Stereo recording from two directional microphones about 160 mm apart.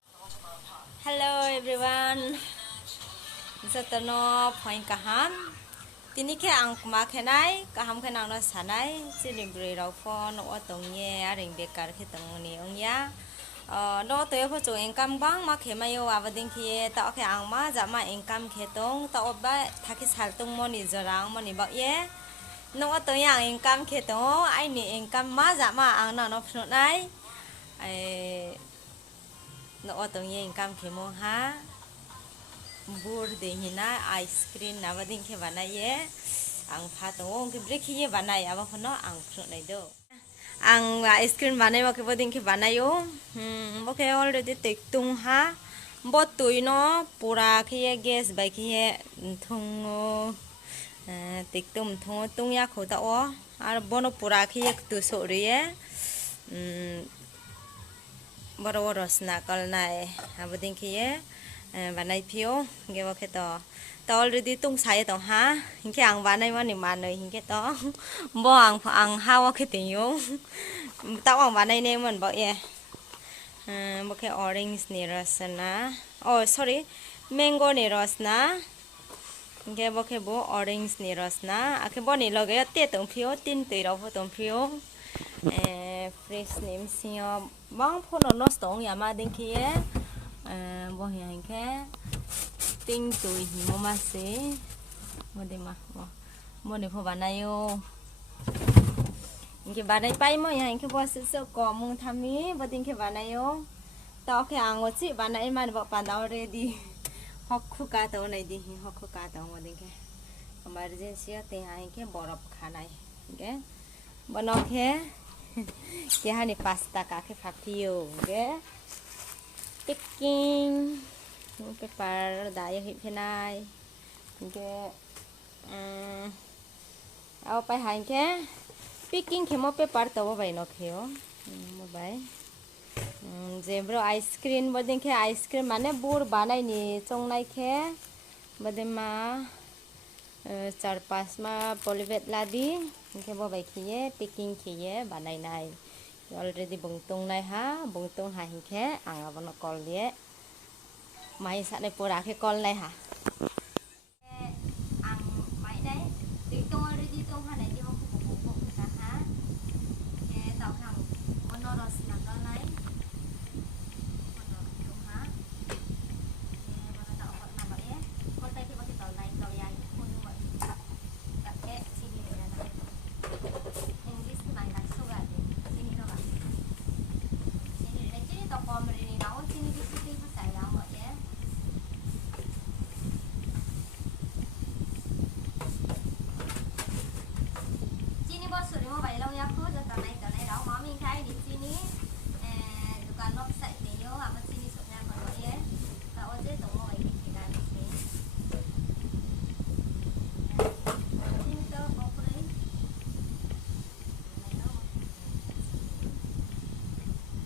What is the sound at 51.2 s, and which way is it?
Speech, 10° left (ahead or behind).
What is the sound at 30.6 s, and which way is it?
Speech, 30° left (ahead or behind).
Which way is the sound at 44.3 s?
Centre (ahead or behind).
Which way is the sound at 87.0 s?
10° left (ahead or behind).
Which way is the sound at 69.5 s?
Centre (ahead or behind).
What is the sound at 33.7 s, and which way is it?
A woman's voice, 45° left (ahead or behind).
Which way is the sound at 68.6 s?
15° left (ahead or behind).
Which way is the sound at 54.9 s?
25° left (ahead or behind).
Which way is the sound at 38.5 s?
35° left (ahead or behind).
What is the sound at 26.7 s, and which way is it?
Speech, 5° left (ahead or behind).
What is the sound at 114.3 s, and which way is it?
Speech, centre (ahead or behind).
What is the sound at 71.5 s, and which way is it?
Speech, centre (ahead or behind).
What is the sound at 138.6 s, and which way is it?
Speech, centre (ahead or behind).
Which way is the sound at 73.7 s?
Centre (ahead or behind).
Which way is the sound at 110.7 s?
Centre (ahead or behind).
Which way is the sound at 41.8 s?
30° left (ahead or behind).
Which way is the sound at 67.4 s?
10° left (ahead or behind).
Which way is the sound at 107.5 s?
40° left (ahead or behind).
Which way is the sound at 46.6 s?
30° left (ahead or behind).